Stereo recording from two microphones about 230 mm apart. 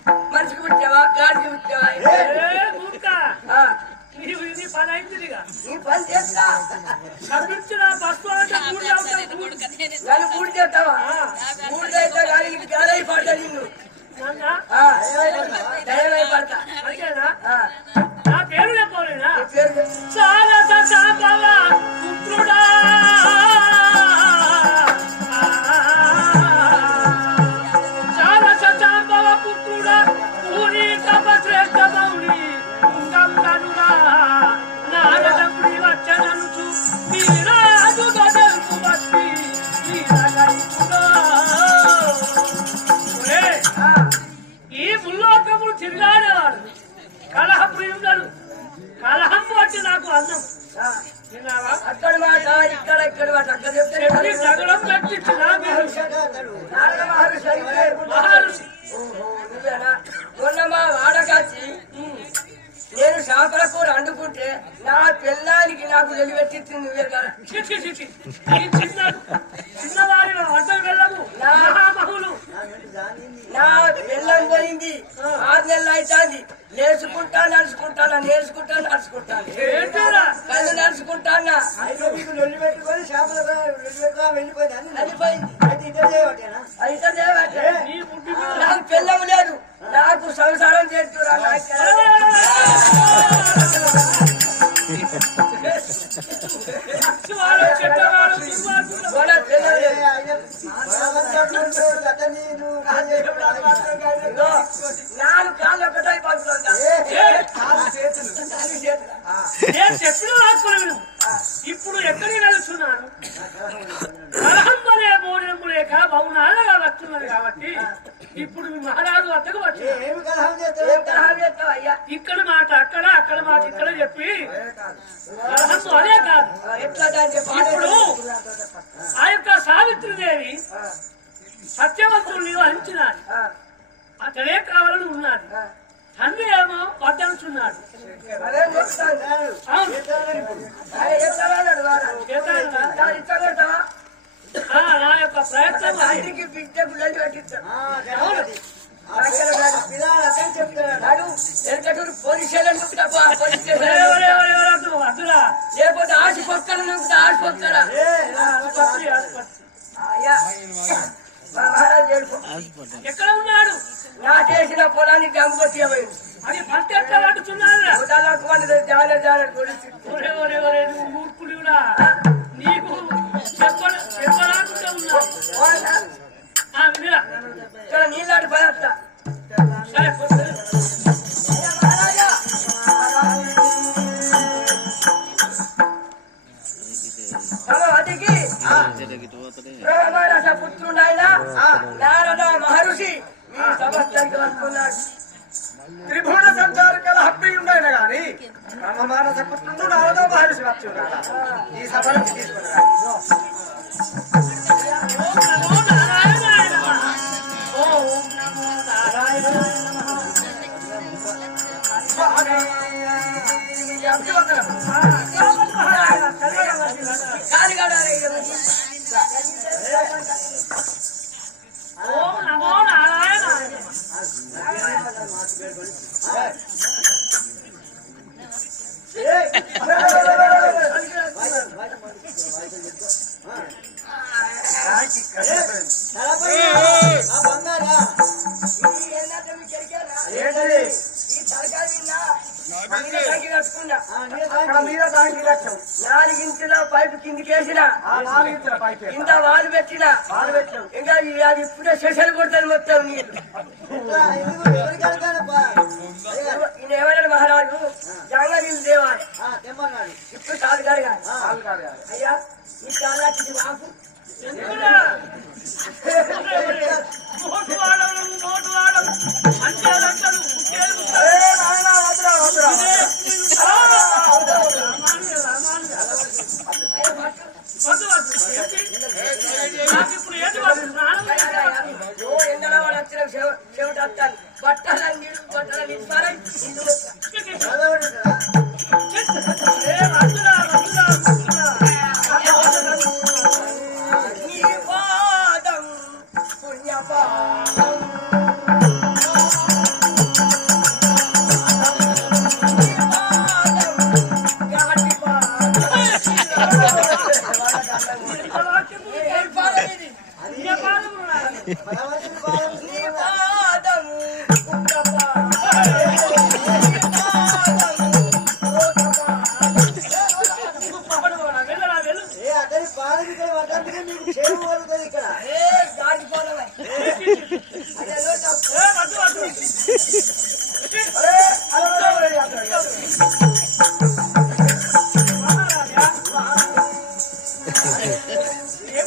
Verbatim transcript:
మనిషికి పుట్టావా గాడికి పుట్టావా ఇది పని అయిందిగా ఈ పని చేస్తా కనిపించిన బస్సు అంటే మూడు చేస్తావా మూడు చేస్తా కానీ గాలి పడతా నిన్ను పడతా అంతేనా నా పేరు చెప్పలేనా చాలా బాబా పుత్రుడా చాలా బాబా పుత్రుడా పూరి తపశ్రేష్ఠ మౌని నారదపురి వచ్చనను మీరాజు గదల్పు బట్టి ఈ ముల్లోకములు తిరిగాడేవాడు కలహ ప్రియుడు కలహం వచ్చి నాకు అన్నం అక్కడ మాట ఇక్కడ ఇక్కడ జగడం కట్టించిన మహర్షి మొన్న వాడకాచి నేను చేపల కూర వండుకుంటే నా పిల్లానికి నాకు వెలివెట్టింది నువ్వే కదా చిన్నవారి వెళ్ళము నా పిల్లని పోయింది ఆరు నెలలు అవుతుంది నేర్చుకుంటా నడుచుకుంటానా నేర్చుకుంటా నడుచుకుంటాను కళ్ళు నడుచుకుంటానా పెట్టుకొని చేపల వెళ్ళిపోయింది అయితే నాకు పిల్లము లేదు నాకు సంసారం చేస్తున్నా నాలుగు కాళ్ళు ఒకటై పడుతుందా నేను చెప్పిన వాక్కులు ఇప్పుడు ఎక్కడికి వెళ్తున్నాను కలహంబలే మోనము లేక బహునాలుగా వస్తున్నది కాబట్టి ఇప్పుడు మీ మహారాజు వద్దకు వచ్చి ఇక్కడ మాట అక్కడ అక్కడ మాట ఇక్కడ చెప్పి కలహం అదే కాదు ఇప్పుడు ఆ యొక్క సావిత్రిదేవి సత్యవంతుల్ని వహించినాడు అతడే కావాలని ఉన్నది తండ్రి ఏమో వద్దనుచున్నాడు నా యొక్క ప్రయత్నం తండ్రికి బిడ్డ గుళ్ళని పట్టించాడు లేకపోతే ఆశ పక్కన ఆశ పక్కన ఎక్కడ ఉన్నాడు నాటేసిన పొలానికి గంగొచ్చి అది పంట ఎట్లా పట్టుతున్నాడు జాల జాల మూర్ఖుడు కూడా నీకు చెప్పలాకుంటే ఉన్నాడు నీళ్ళాడు పడతా సరే అదికి రామాయణ పుత్రుడైన నారద మహర్షి మీ సమస్యకు అనుకున్నాడు. త్రిభువన సంచారకాల హబ్బి ఉండైన గాని రామమానస పుత్రుడు నారద మహర్షి వచ్చున్నాడు. ఈ సభలకు తీసుకున్నాడు. ఓం నమో నారాయణ. నాలుగించుల పైపు కిందికేసిన ఇంత వాలు పెట్టిన ఇంకా అది ఇప్పుడే సెషలు కొడతాను మొత్తం నీళ్ళు. ఈయన ఏమన్నాడు మహారాజు, జంగ నీళ్ళు దేవాలి ఇప్పుడు కాదు గారు అయ్యా ఈ చాలా మాకు చెవిటాను బట్టల నీళ్ళు బట్టల నిస్సారం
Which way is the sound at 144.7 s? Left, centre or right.
Right.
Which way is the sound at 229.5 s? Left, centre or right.
Right.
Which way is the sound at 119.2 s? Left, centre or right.
Right.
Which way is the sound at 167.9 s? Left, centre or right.
Right.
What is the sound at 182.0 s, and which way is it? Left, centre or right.
Music, right.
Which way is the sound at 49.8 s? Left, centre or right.
Right.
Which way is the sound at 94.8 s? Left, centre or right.
Right.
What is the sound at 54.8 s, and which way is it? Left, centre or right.
A man's voice, right.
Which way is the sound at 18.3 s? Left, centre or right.
Right.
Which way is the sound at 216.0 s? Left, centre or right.
Right.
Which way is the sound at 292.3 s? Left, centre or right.
Right.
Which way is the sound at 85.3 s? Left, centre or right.
Right.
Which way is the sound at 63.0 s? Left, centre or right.
Right.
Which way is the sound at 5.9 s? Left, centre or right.
Right.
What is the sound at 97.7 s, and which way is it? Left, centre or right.
Chatter, right.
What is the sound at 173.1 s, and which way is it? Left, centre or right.
Speech, right.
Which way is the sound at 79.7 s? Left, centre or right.
Right.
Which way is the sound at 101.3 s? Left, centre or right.
Right.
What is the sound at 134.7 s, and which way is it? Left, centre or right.
Speech, right.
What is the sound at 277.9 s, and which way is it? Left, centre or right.
Jingle bell, right.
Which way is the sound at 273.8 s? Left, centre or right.
Right.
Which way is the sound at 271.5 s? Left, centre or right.
Right.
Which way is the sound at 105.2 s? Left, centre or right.
Right.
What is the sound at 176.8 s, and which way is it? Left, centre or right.
A man's voice, right.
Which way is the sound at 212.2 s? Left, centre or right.
Right.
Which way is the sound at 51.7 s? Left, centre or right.
Right.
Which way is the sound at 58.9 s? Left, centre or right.
Right.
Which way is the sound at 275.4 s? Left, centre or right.
Right.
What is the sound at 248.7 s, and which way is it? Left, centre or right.
A woman's voice, right.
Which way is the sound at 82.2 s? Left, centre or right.
Right.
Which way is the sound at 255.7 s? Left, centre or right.
Right.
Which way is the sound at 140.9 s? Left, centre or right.
Right.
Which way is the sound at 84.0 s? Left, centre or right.
Right.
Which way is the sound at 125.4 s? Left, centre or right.
Right.